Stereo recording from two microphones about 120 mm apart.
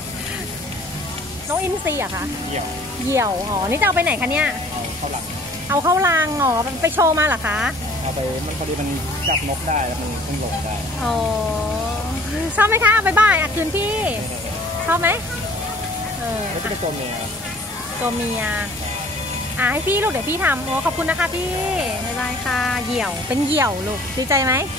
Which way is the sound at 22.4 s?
Centre (ahead or behind).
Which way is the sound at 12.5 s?
20° right (ahead or behind).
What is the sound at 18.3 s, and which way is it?
Speech, 10° right (ahead or behind).